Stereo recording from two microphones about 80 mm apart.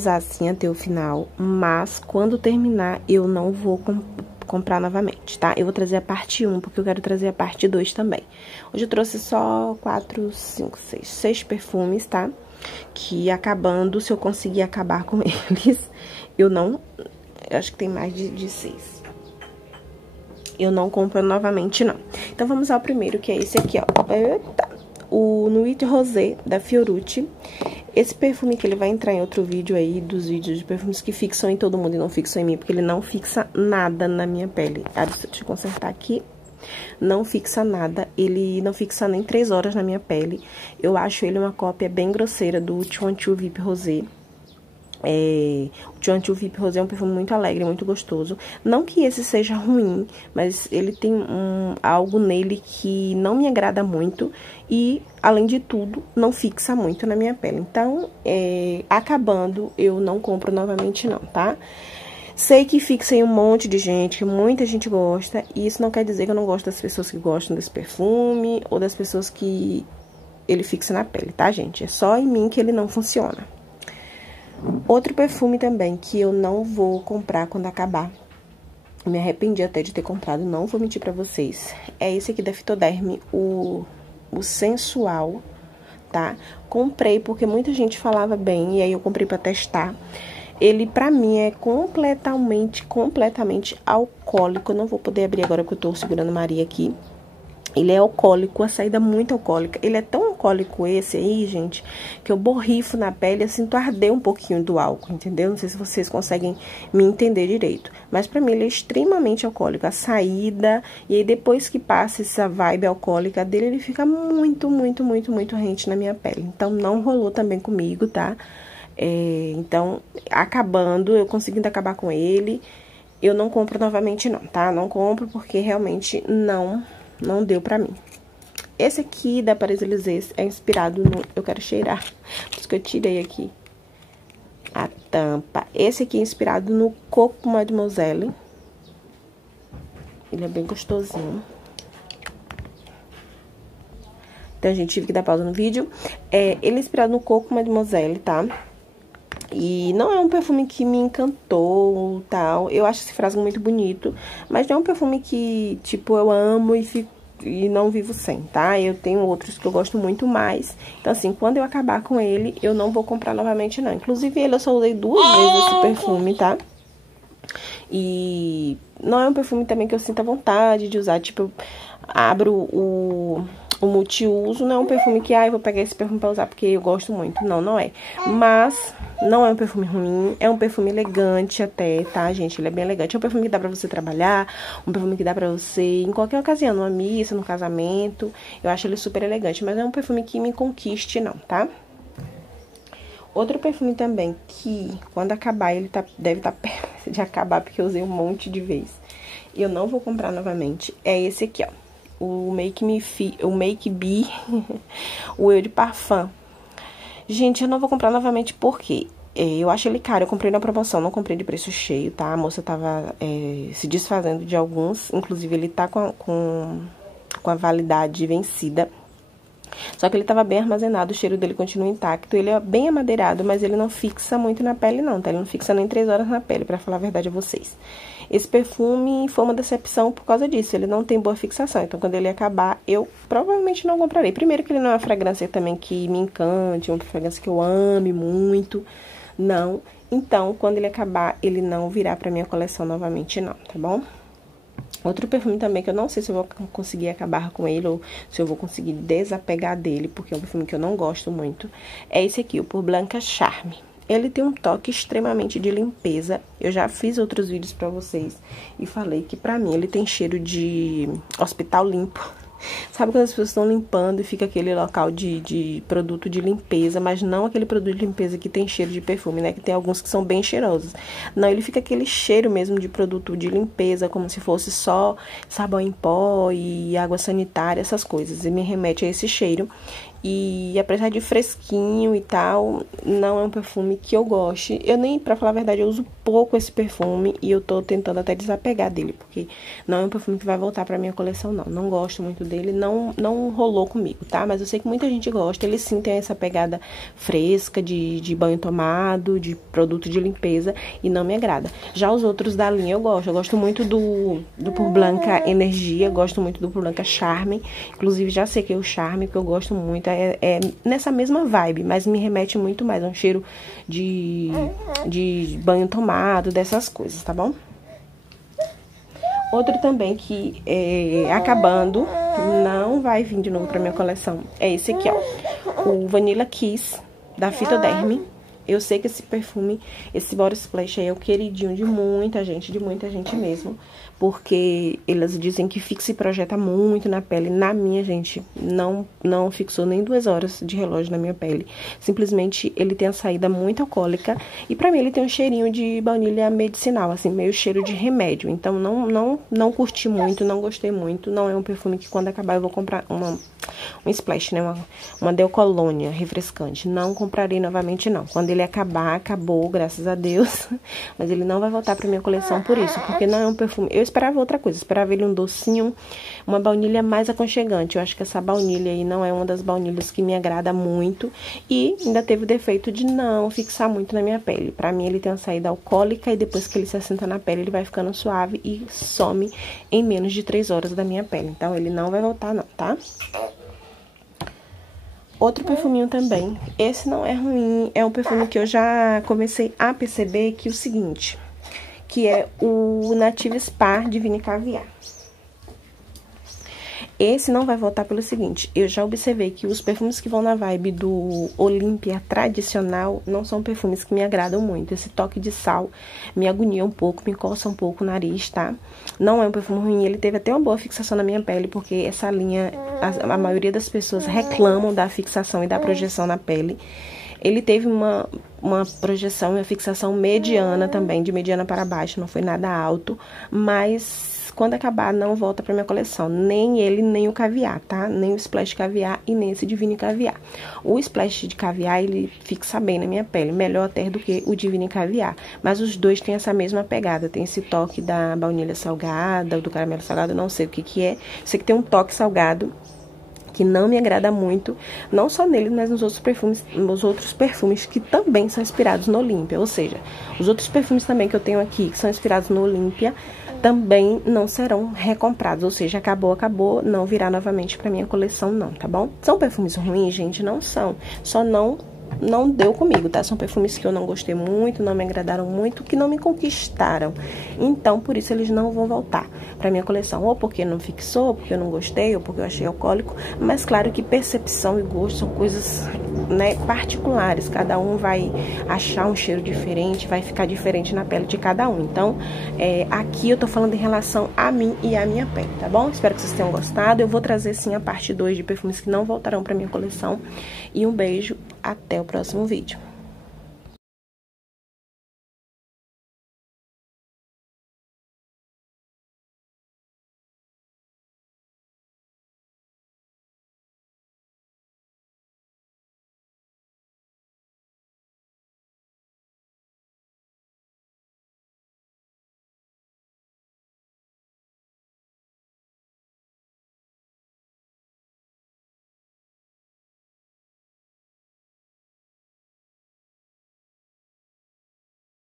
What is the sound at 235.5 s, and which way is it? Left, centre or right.
Speech, centre.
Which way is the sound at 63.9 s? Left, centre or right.
Centre.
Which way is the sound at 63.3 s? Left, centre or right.
Left.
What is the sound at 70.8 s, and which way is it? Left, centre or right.
Speech, left.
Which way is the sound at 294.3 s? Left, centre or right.
Centre.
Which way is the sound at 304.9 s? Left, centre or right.
Left.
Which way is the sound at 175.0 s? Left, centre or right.
Centre.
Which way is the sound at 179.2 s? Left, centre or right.
Left.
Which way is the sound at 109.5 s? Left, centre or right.
Left.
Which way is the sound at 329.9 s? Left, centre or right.
Left.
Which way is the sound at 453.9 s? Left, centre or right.
Left.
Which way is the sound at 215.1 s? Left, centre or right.
Centre.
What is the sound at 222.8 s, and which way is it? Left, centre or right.
Speech, centre.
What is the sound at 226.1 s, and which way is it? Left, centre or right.
Speech, centre.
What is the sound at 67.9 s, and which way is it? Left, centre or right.
Speech, centre.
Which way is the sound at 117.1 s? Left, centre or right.
Left.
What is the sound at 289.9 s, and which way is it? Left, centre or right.
Speech, centre.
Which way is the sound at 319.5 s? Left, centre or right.
Centre.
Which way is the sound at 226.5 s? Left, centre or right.
Centre.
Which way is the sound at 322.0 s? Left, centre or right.
Right.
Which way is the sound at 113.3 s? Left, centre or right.
Left.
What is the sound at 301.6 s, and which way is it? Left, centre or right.
Speech, centre.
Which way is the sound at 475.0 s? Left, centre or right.
Centre.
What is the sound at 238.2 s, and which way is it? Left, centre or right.
Speech, centre.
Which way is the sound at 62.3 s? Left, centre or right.
Left.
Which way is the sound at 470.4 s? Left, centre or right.
Centre.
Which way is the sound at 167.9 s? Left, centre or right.
Left.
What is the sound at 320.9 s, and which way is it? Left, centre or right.
A woman's voice, left.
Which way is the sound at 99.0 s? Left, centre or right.
Left.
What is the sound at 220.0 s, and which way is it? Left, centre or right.
Speech, centre.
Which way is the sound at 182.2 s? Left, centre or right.
Centre.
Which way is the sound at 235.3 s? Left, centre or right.
Centre.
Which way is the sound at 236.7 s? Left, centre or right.
Left.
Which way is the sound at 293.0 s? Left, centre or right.
Centre.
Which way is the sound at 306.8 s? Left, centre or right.
Centre.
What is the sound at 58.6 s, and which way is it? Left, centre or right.
Speech, centre.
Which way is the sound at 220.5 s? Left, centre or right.
Centre.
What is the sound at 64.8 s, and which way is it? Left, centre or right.
Speech, left.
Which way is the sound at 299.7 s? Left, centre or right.
Centre.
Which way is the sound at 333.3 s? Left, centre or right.
Right.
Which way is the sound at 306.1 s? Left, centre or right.
Centre.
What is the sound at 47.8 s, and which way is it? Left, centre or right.
Speech, left.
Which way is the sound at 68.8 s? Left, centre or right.
Left.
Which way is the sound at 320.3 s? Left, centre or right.
Centre.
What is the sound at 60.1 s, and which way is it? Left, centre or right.
Speech, right.